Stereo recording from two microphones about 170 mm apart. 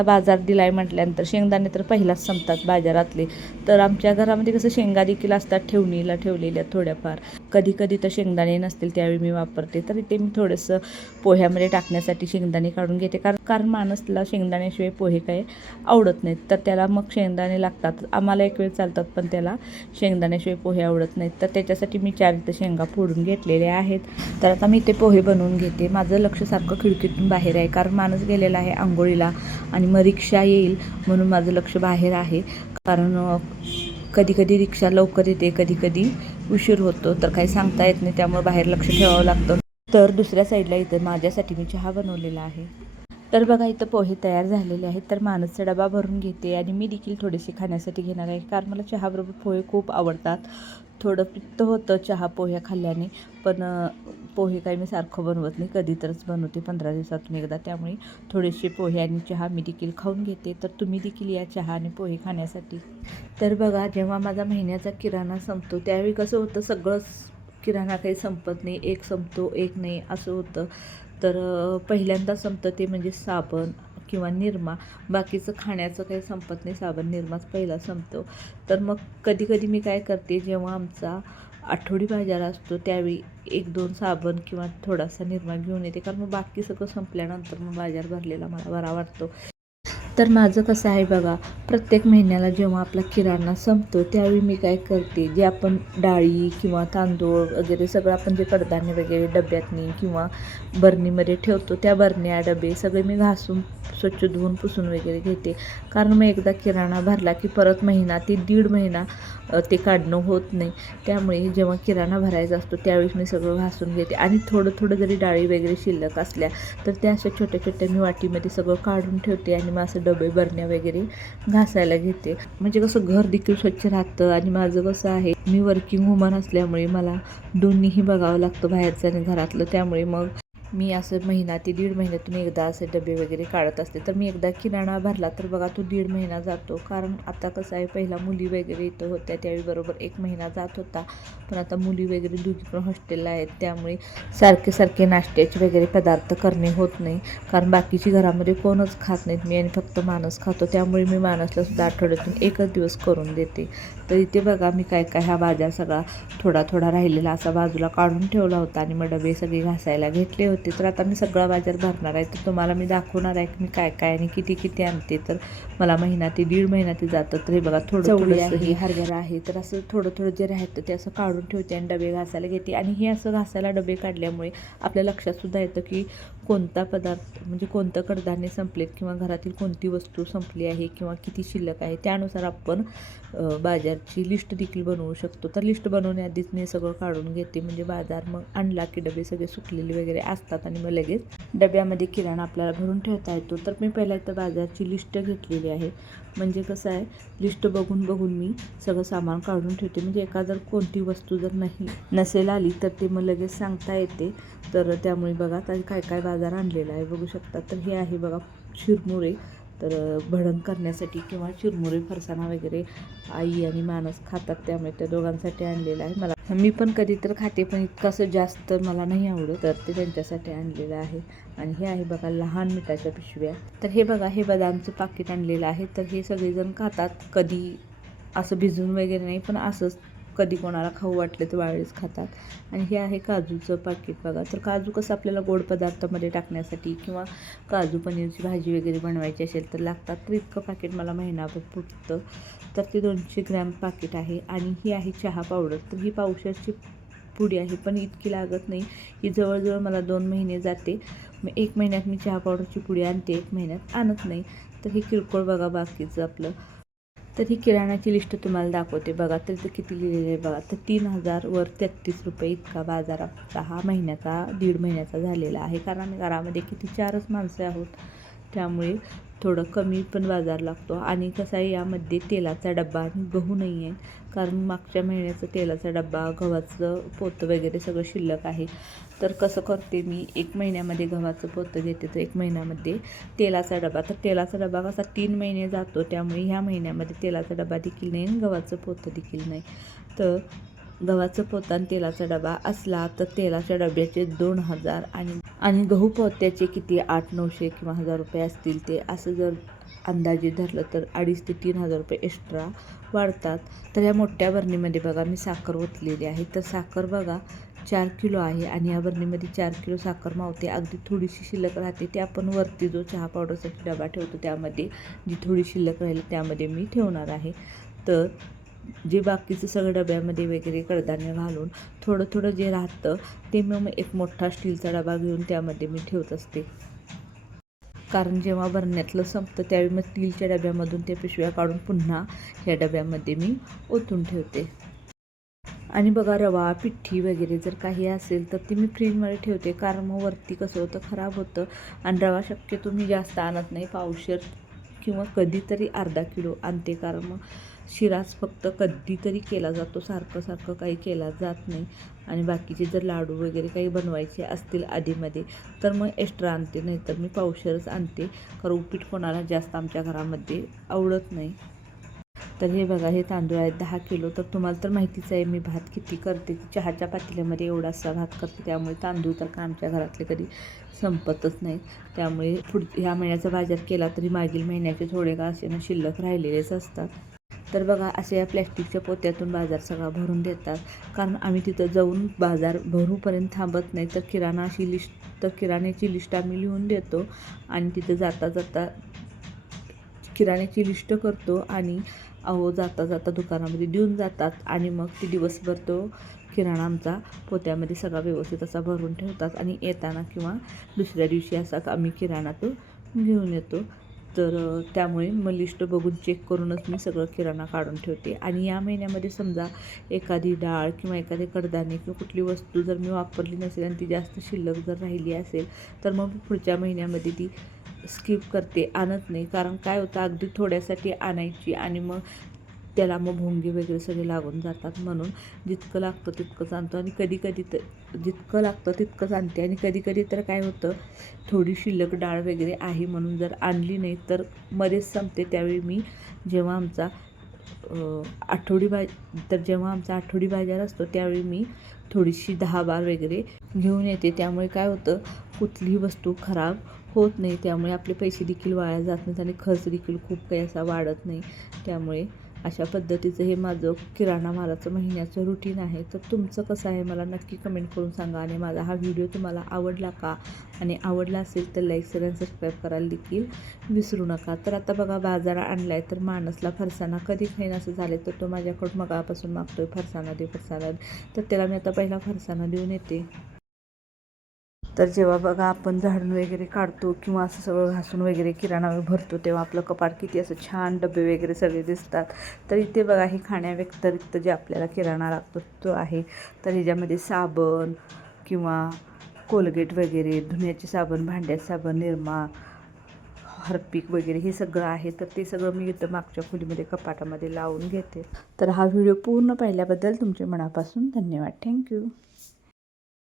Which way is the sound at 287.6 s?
15° right (ahead or behind).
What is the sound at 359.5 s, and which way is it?
A woman's voice, 10° right (ahead or behind).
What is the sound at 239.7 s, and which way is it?
Speech, 15° right (ahead or behind).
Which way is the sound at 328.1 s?
15° right (ahead or behind).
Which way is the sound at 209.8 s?
15° right (ahead or behind).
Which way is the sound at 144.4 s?
20° right (ahead or behind).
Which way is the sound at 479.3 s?
5° right (ahead or behind).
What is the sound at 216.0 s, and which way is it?
Speech, 10° right (ahead or behind).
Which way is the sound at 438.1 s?
15° right (ahead or behind).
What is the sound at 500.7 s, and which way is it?
Speech, 20° right (ahead or behind).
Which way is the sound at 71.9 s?
10° right (ahead or behind).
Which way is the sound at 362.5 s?
15° right (ahead or behind).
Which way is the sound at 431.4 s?
15° right (ahead or behind).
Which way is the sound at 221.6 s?
10° right (ahead or behind).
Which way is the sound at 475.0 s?
20° right (ahead or behind).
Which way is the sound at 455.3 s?
20° right (ahead or behind).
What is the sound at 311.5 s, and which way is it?
Speech, 15° right (ahead or behind).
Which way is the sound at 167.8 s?
10° right (ahead or behind).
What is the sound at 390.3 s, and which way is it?
Speech, 20° right (ahead or behind).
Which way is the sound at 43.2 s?
10° right (ahead or behind).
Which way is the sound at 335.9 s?
10° right (ahead or behind).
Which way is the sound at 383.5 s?
20° right (ahead or behind).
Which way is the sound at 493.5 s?
10° right (ahead or behind).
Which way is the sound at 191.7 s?
20° right (ahead or behind).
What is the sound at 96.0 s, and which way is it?
A woman's voice, 15° right (ahead or behind).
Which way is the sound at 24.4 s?
15° right (ahead or behind).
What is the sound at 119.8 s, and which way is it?
A woman's voice, 15° right (ahead or behind).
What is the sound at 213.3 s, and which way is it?
Speech, 10° right (ahead or behind).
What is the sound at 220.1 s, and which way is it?
Speech, 10° right (ahead or behind).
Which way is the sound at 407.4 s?
15° right (ahead or behind).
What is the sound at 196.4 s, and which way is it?
Speech, 15° right (ahead or behind).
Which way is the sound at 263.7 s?
20° right (ahead or behind).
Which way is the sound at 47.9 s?
15° right (ahead or behind).